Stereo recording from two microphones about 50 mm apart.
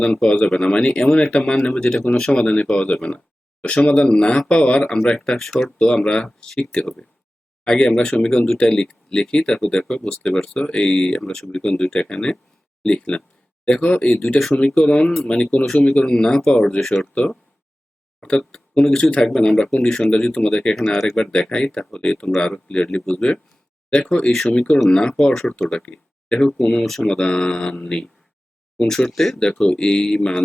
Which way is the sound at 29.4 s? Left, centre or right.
Centre.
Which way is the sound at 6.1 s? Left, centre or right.
Centre.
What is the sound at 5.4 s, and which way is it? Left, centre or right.
Speech, centre.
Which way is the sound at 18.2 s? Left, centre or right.
Centre.